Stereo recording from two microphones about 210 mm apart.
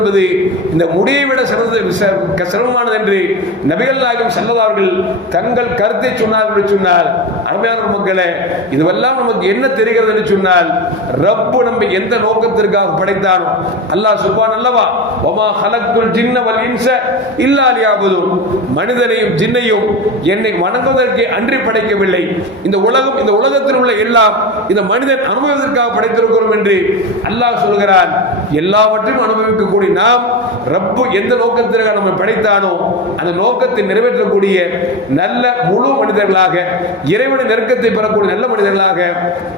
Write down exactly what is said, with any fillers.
இந்த முடியை விட சிரமமானது என்று நபிகள் நாயகம் ஸல்லல்லாஹு தங்கள் கருத்தை சொன்னார்கள் என்று சொன்னால், அருமையான மக்களே, இதுவெல்லாம் நமக்கு என்ன தெரிகிறது என்று சொன்னால், ரப்பு நம்ம எந்த நோக்கத்திற்காக படைத்தானோ, அல்லாஹ் சுப்ஹானஹு அல்லவா வமா ஹலக்துல் ஜின்ன வல் இன்ஸ இல்லா லியஅபுதுன், மனிதனையும் ஜின்னையும் என்னை வணங்குவதற்கு அன்றி படைக்கவில்லை. இந்த உலகம், இந்த உலகத்தில் உள்ள எல்லாம் இந்த மனிதன் அனுபவிப்பதற்காக படைத்திருக்கிறோம் என்று அல்லாஹ் சொல்கிறான். எல்லாவற்றையும் அனுபவிக்கக்கூடிய நாம் ரப்பு எந்த நோக்கத்திற்காக நம்ம படைத்தானோ அந்த நோக்கத்தை நிறைவேற்றக்கூடிய நல்ல முழு மனிதர்களாக, இறைவனின் நெருக்கத்தை பெறக்கூடிய நல்ல மனிதர்களாக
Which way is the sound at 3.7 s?
60° right (ahead or behind).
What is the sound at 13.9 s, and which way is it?
A man's voice, 60° right (ahead or behind).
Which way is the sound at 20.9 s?
55° right (ahead or behind).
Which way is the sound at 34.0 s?
60° right (ahead or behind).